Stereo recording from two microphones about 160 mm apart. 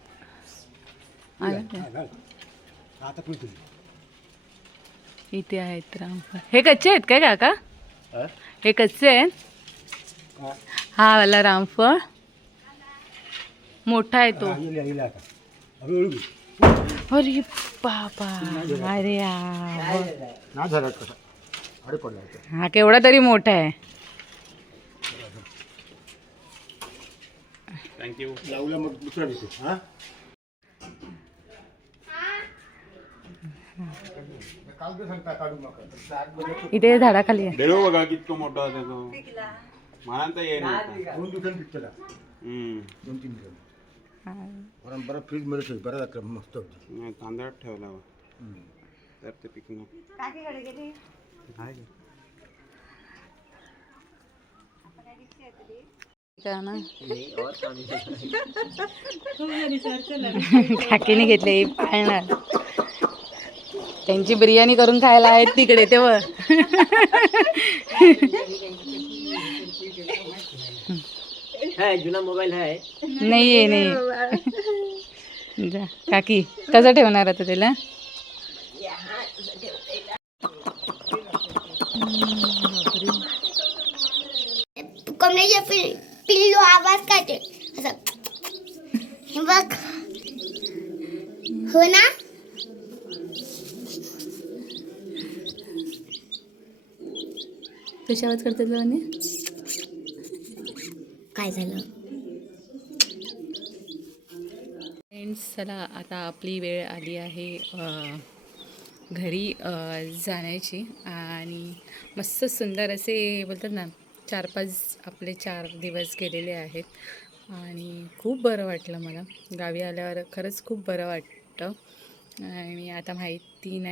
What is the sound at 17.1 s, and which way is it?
Speech, 25° left (ahead or behind).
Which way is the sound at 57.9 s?
35° right (ahead or behind).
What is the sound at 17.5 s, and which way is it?
Speech, 15° left (ahead or behind).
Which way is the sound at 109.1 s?
Centre (ahead or behind).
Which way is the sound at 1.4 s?
15° left (ahead or behind).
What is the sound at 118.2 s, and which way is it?
Speech, 15° left (ahead or behind).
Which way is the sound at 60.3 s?
Centre (ahead or behind).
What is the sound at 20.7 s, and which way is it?
Speech, 15° left (ahead or behind).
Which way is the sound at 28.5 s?
65° left (ahead or behind).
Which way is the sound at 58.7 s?
10° right (ahead or behind).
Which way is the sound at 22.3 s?
15° left (ahead or behind).